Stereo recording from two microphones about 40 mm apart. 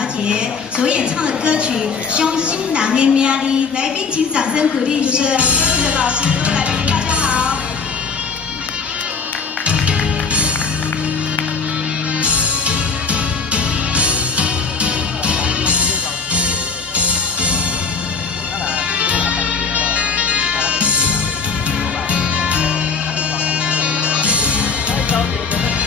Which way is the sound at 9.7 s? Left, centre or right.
Right.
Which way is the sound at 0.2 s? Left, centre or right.
Right.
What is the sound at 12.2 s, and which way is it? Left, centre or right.
Music, right.